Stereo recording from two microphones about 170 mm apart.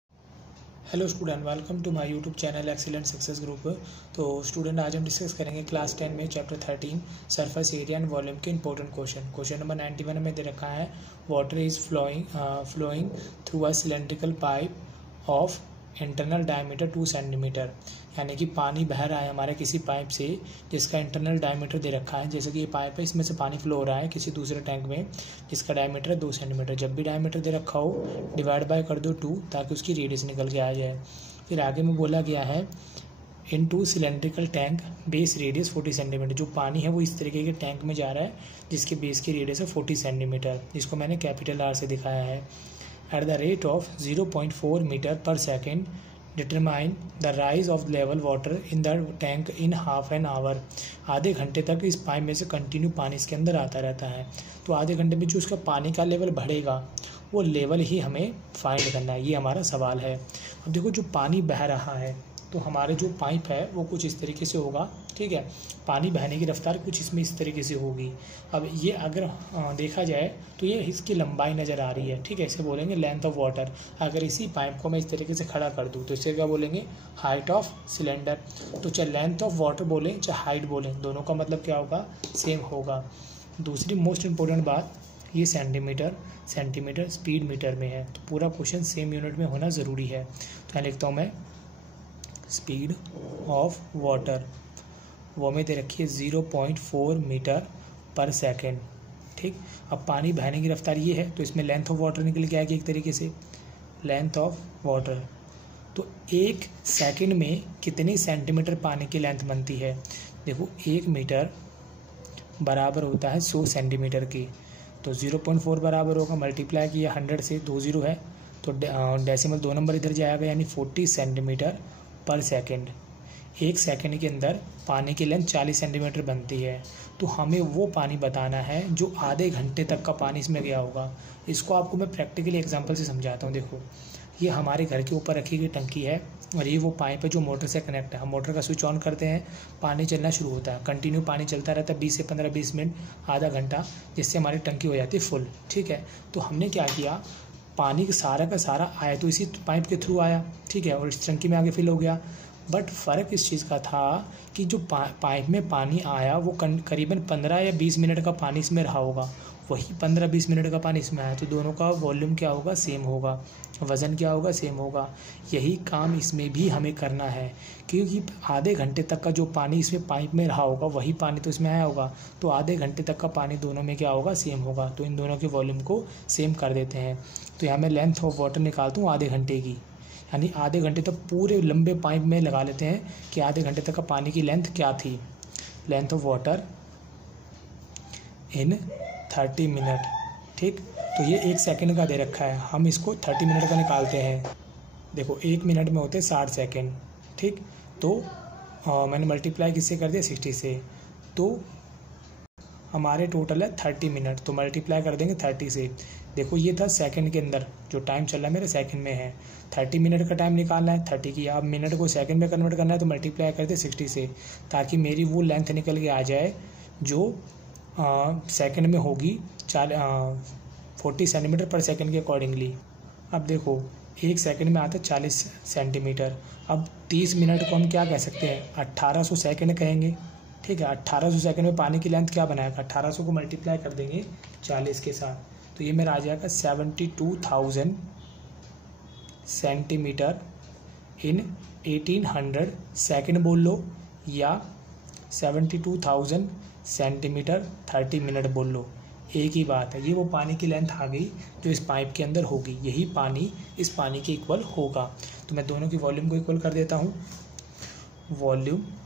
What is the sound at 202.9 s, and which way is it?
Speech, 55° right (ahead or behind).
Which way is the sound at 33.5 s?
45° right (ahead or behind).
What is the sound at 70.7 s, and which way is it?
Speech, 45° right (ahead or behind).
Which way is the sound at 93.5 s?
55° right (ahead or behind).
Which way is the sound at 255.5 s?
65° right (ahead or behind).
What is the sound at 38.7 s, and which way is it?
Speech, 50° right (ahead or behind).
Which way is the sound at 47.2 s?
50° right (ahead or behind).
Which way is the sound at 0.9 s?
35° right (ahead or behind).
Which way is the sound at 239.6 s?
55° right (ahead or behind).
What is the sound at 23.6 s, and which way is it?
Speech, 35° right (ahead or behind).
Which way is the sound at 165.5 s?
55° right (ahead or behind).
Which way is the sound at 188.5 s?
55° right (ahead or behind).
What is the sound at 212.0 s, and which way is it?
Speech, 55° right (ahead or behind).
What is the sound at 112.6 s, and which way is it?
A man's voice, 50° right (ahead or behind).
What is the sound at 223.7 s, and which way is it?
Speech, 70° right (ahead or behind).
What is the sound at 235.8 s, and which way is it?
Speech, 65° right (ahead or behind).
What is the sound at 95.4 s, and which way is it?
Speech, 50° right (ahead or behind).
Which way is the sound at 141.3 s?
65° right (ahead or behind).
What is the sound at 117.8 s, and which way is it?
Speech, 55° right (ahead or behind).